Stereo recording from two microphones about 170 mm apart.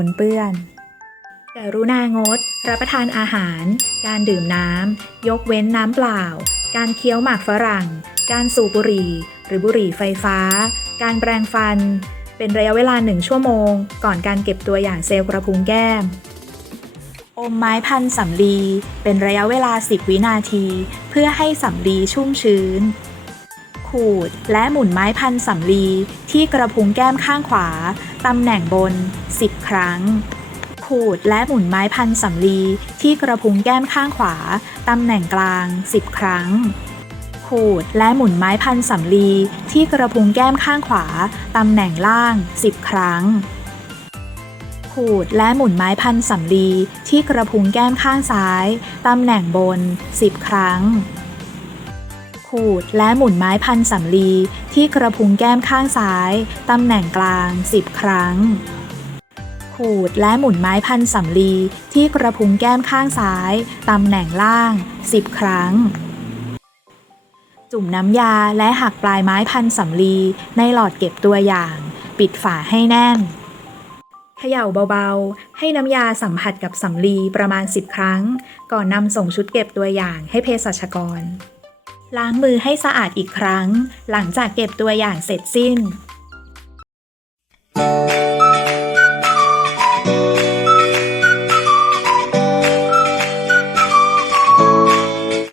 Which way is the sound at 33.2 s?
Centre (ahead or behind).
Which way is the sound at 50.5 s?
5° right (ahead or behind).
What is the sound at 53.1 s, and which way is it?
A woman's voice, centre (ahead or behind).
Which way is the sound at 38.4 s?
10° right (ahead or behind).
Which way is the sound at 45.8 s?
15° right (ahead or behind).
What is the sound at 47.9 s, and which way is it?
Speech, 15° right (ahead or behind).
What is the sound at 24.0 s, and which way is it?
Speech, centre (ahead or behind).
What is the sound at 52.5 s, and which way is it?
Speech, 20° right (ahead or behind).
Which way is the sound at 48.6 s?
15° right (ahead or behind).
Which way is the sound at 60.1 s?
15° right (ahead or behind).